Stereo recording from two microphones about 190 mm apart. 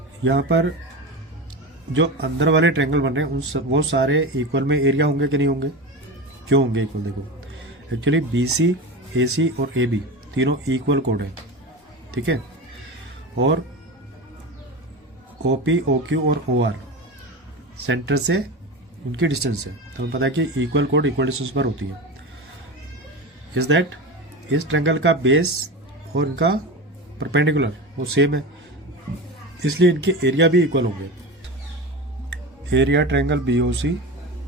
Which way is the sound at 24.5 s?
90° right.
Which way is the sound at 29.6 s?
80° right.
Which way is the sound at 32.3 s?
70° right (ahead or behind).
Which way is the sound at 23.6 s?
75° right (ahead or behind).